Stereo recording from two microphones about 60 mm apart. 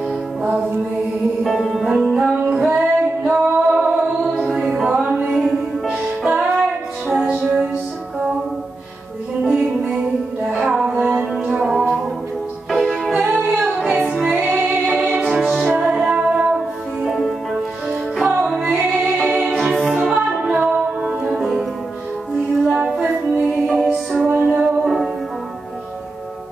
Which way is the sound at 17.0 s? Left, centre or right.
Centre.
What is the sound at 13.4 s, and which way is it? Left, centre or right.
Music, centre.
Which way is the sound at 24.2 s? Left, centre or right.
Centre.